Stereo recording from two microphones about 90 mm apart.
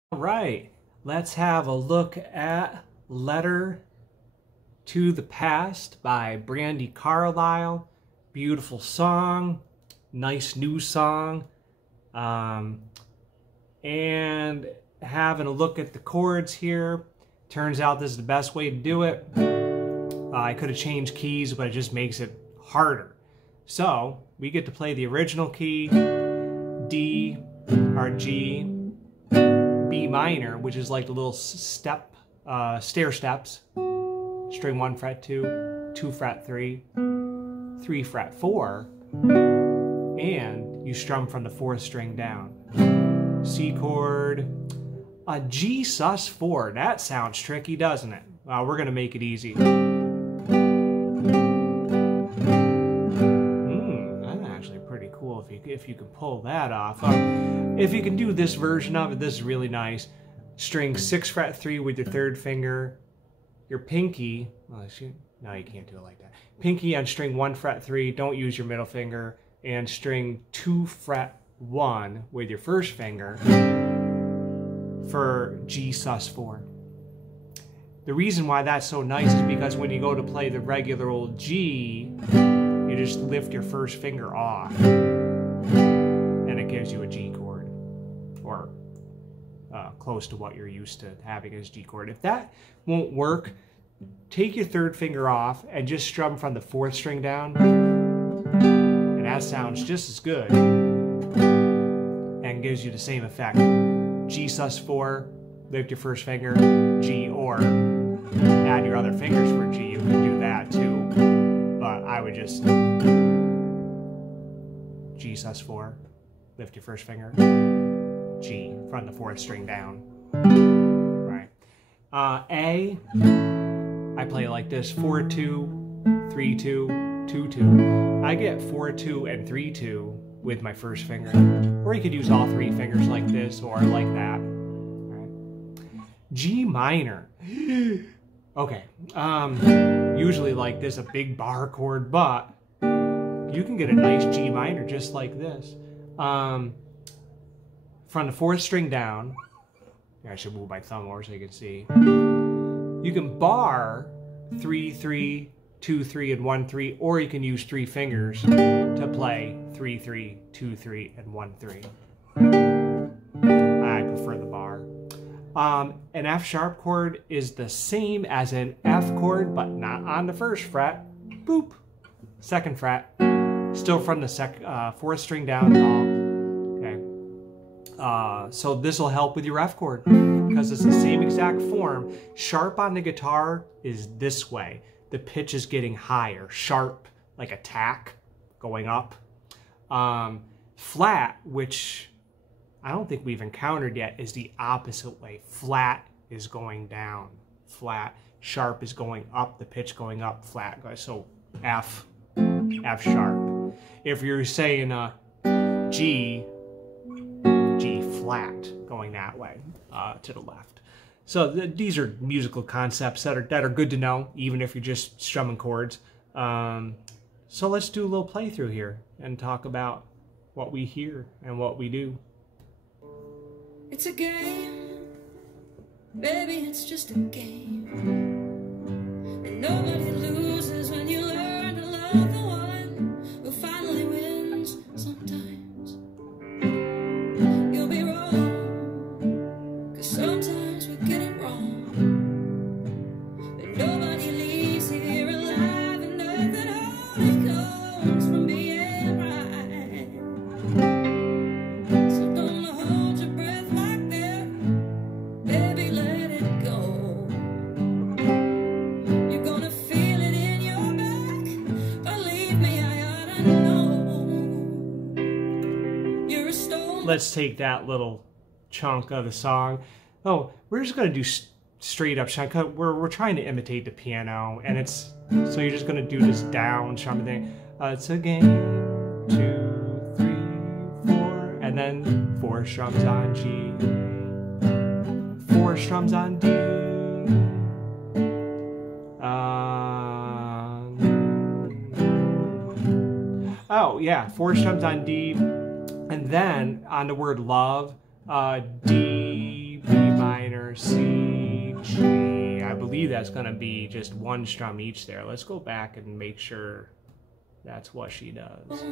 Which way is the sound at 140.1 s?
5° left (ahead or behind).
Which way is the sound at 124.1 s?
Centre (ahead or behind).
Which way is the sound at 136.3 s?
5° right (ahead or behind).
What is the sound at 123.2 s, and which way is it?
Music, 25° left (ahead or behind).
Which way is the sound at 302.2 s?
Centre (ahead or behind).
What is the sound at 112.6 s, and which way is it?
Music, 25° left (ahead or behind).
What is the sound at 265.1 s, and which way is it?
Music, 65° right (ahead or behind).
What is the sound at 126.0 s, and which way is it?
Music, 30° left (ahead or behind).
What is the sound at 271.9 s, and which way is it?
Speech, 5° right (ahead or behind).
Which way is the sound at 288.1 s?
25° left (ahead or behind).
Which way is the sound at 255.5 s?
70° right (ahead or behind).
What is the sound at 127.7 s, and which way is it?
Speech, 20° left (ahead or behind).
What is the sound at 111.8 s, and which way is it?
Music, centre (ahead or behind).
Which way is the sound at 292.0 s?
25° left (ahead or behind).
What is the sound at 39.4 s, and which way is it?
Music, 15° left (ahead or behind).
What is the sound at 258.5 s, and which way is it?
Music, 65° right (ahead or behind).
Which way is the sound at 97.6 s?
20° left (ahead or behind).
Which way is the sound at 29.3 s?
30° left (ahead or behind).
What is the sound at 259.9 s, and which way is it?
Music, 65° right (ahead or behind).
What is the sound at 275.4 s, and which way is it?
Speech, 5° left (ahead or behind).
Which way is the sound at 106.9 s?
5° left (ahead or behind).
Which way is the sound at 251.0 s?
70° right (ahead or behind).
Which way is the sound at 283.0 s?
5° right (ahead or behind).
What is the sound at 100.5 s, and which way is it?
Guitar, 25° left (ahead or behind).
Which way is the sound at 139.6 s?
20° left (ahead or behind).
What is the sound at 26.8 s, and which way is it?
Speech, centre (ahead or behind).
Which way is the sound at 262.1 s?
60° right (ahead or behind).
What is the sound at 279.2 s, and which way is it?
Speech, centre (ahead or behind).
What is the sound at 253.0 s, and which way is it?
Music, 65° right (ahead or behind).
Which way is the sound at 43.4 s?
Centre (ahead or behind).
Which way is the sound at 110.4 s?
5° left (ahead or behind).